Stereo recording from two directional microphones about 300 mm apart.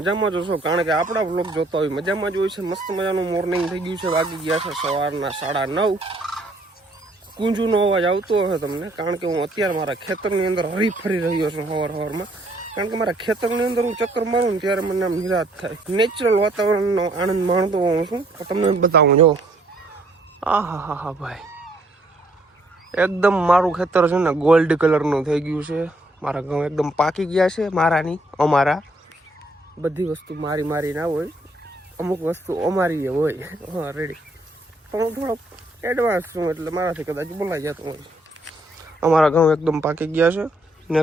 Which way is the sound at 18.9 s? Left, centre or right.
Right.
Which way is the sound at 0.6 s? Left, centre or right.
Centre.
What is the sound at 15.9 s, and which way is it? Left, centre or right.
Speech, centre.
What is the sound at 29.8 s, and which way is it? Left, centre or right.
Speech, centre.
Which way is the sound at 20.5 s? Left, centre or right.
Centre.